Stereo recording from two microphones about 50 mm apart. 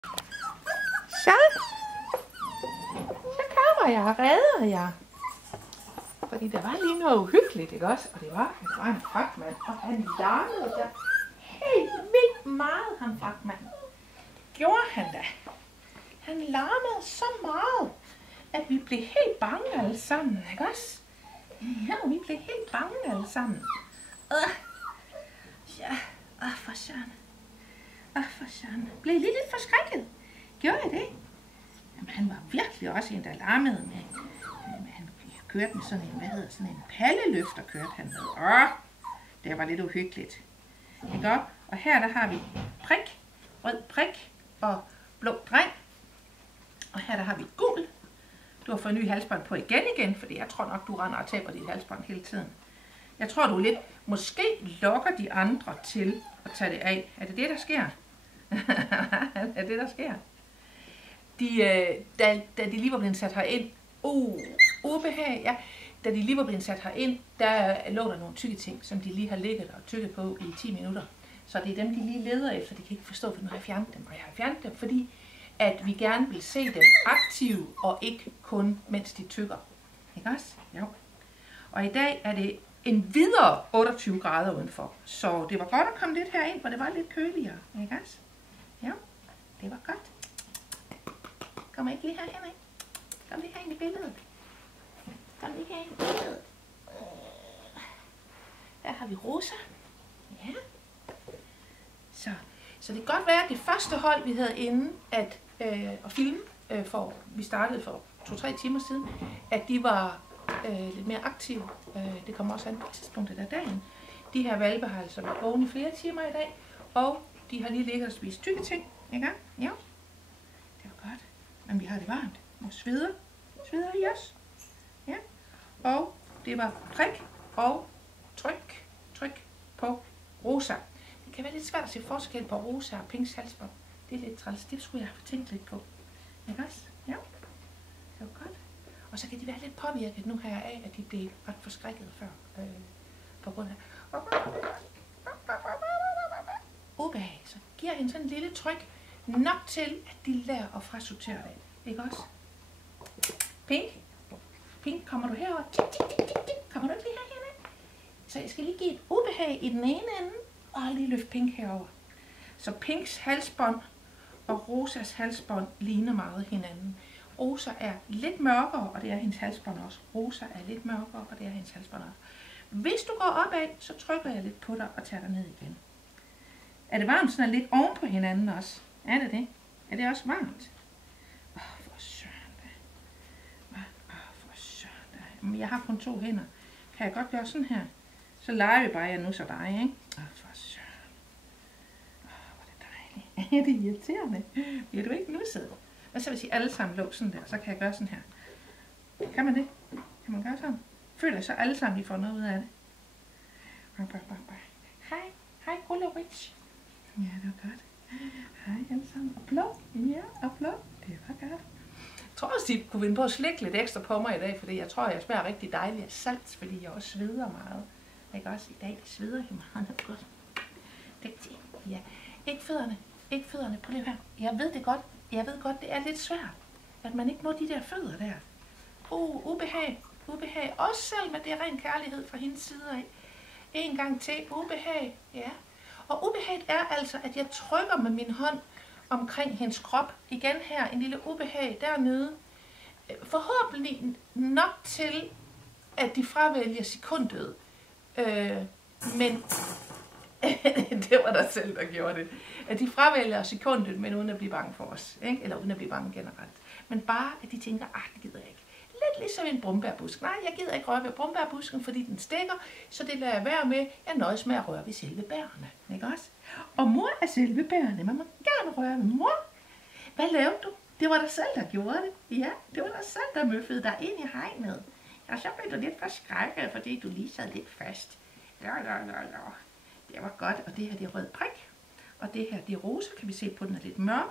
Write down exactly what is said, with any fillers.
Så. Så kommer jeg og redder jer. Fordi der var lige noget uhyggeligt, ikke også? Og det var, det var en fragtmand, og han larmede der helt vildt meget, han fragtmanden. Det gjorde han da. Han larmede så meget, at vi blev helt bange alle sammen, ikke også? Ja, vi blev helt bange alle sammen. Øh. Ja, åh for søren. Åh for søren. Blev I lige lidt forskrækket? Gjorde I det? Jamen, han var virkelig også en, der larmede med. med han kørte med sådan en, hvad hedder sådan en palleløfter kørte han med. Åh, det var lidt uhyggeligt. Ikke op? Og her der har vi prik, rød prik og blå dreng. Og her der har vi gul. Du har fået ny halsbånd på igen igen, fordi jeg tror nok, du render og taber dit halsbånd hele tiden. Jeg tror, du lidt måske lokker de andre til at tage det af. Er det det, der sker? Er det, der sker? De, øh, da, da de lige var blevet sat herind, uh, ubehag, ja. Da de lige var blevet sat herind, der lå der nogle tykke ting, som de lige har ligget og tykket på i ti minutter. Så det er dem, de lige leder efter. De kan ikke forstå, for nu har jeg fjernet dem. Og jeg har fjernet dem, fordi at vi gerne vil se dem aktive, og ikke kun mens de tykker. Ikke også? Jo. Og i dag er det en videre otteogtyve grader udenfor. Så det var godt at komme lidt herind, hvor det var lidt køligere. Ikke også? Jo, det var godt. Kom ikke lige herhen, ikke? Kom lige herind i billedet. Kom lige herind i billedet. Der har vi Rosa. Ja. Så, så det kan godt være, at det første hold, vi havde inde at, øh, at filme, øh, for vi startede for to-tre timer siden, at de var øh, lidt mere aktive. Øh, det kommer også an på tidspunktet af dagen. De her hvalpe har altså været vågne i flere timer i dag, og de har lige ligget og spist tykke ting. Ikke? Ja. Det var godt. Men vi har det varmt. Og sveder. Sveder i os. Ja. Og det var prik og tryk. Tryk på Rosa. Det kan være lidt svært at se forskel på Rosa og Pinks halsbånd. Det er lidt træls. Det skulle jeg have tænkt lidt på. Ikke også? Ja. Det var godt. Og så kan de være lidt påvirket nu her af, at de blev ret forskrækket før. Øh, på grund af ubehag. Så giver hende sådan en lille tryk nok til, at de lærer at frasortere det. Ikke også? Pink? Pink, kommer du herover? Kommer du ikke lige herhen? Så jeg skal lige give et ubehag i den ene ende, og lige løfte Pink herover. Så Pinks halsbånd og Rosas halsbånd ligner meget hinanden. Rosa er lidt mørkere, og det er hendes halsbånd også. Rosa er lidt mørkere, og det er hendes halsbånd også. Hvis du går opad, så trykker jeg lidt på dig og tager dig ned igen. Er det varmt sådan at ligge oven på hinanden også? Er det det? Er det også varmt? Åh, oh, for søren da. Åh, oh, for søren da. Men jeg har kun to hænder. Kan jeg godt gøre sådan her? Så leger vi bare jeg nu så dig, ikke? Åh, oh, for søren. Åh, oh, hvor er det dejligt. Er det irriterende? Bliver du ikke nusset? Hvad så hvis I alle sammen lå sådan der, så kan jeg gøre sådan her. Kan man det? Kan man gøre sådan? Føler jeg så alle sammen, I får noget ud af det? Hej, hej Gullerich. Ja, det var godt. Hej alle sammen. Og blå. Ja, og blå. Det var godt. Jeg tror også, de kunne vinde på at slikke lidt ekstra på mig i dag, fordi jeg tror, jeg smager rigtig dejligt af salt, fordi jeg også sveder meget. Ikke også i dag, sveder jeg meget godt. Dygtig. Ja. Ikke fødderne. Ikke fødderne. Prøv lige her. Jeg ved det godt. Jeg ved godt, det er lidt svært, at man ikke når de der fødder der. Uh, ubehag. Ubehag. Også selv med det er ren kærlighed fra hendes side af. En gang til. Ubehag. Ja. Og ubehaget er altså, at jeg trykker med min hånd omkring hendes krop. Igen her, en lille ubehag dernede. Forhåbentlig nok til, at de fravælger sekundet. Øh, men det var der selv, der gjorde det. At de fravælger sekundet, men uden at blive bange for os. Ikke? Eller uden at blive bange generelt. Men bare, at de tænker, ah, det gider jeg ikke. Lidt ligesom en brumbærbusk. Nej, jeg gider ikke røre ved brumbærbusken, fordi den stikker, så det lader jeg være med. Jeg nøjes med at røre ved selve bærene. Ikke også? Og mor er selve bærene. Man må gerne røre ved mor. Hvad lavede du? Det var dig selv, der gjorde det. Ja, det var dig selv, der møffede dig ind i hegnet. Og så blev du lidt forskrækket, fordi du lige sad lidt fast. Ja, ja, ja, ja. Det var godt, og det her det er rød prik. Og det her det er rosa, kan vi se på, den er lidt mørk.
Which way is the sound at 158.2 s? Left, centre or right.
Centre.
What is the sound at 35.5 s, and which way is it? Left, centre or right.
A woman's voice, centre.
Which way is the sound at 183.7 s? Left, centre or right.
Centre.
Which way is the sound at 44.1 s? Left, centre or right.
Centre.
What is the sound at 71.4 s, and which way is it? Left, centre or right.
A woman's voice, centre.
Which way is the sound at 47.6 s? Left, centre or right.
Centre.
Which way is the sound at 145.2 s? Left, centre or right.
Centre.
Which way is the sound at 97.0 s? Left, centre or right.
Left.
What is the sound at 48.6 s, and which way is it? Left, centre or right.
Speech, centre.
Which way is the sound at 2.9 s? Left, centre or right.
Right.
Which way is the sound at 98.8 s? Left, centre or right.
Left.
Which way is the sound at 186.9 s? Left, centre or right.
Centre.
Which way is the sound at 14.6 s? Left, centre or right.
Centre.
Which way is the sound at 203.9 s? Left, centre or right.
Centre.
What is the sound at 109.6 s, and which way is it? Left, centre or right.
A woman's voice, centre.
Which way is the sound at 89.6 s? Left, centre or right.
Centre.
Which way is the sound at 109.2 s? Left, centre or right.
Centre.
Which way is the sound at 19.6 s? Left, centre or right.
Centre.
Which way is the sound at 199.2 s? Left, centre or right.
Centre.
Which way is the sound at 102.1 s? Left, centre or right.
Centre.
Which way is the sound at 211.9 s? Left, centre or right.
Centre.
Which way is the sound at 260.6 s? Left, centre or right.
Centre.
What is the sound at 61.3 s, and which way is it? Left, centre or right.
Speech, centre.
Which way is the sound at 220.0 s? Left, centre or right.
Centre.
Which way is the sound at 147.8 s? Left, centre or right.
Centre.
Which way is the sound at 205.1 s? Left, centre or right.
Centre.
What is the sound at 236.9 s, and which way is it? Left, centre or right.
Speech, centre.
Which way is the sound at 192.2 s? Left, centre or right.
Centre.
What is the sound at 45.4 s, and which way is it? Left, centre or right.
Speech, centre.